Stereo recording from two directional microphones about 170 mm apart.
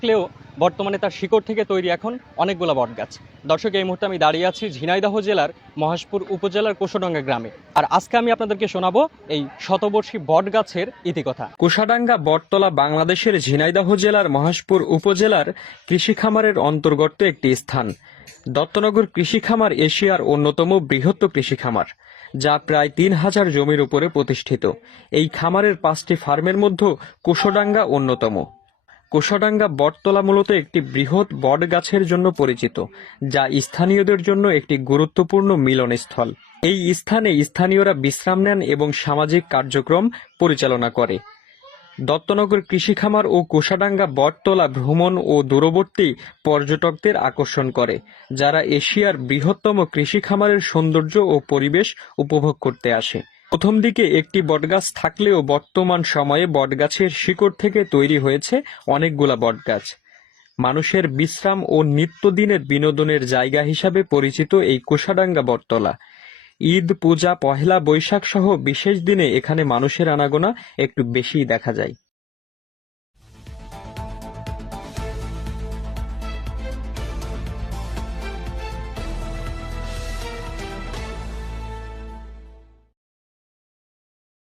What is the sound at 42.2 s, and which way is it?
Speech, 35° left (ahead or behind).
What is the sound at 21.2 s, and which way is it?
Speech, 35° left (ahead or behind).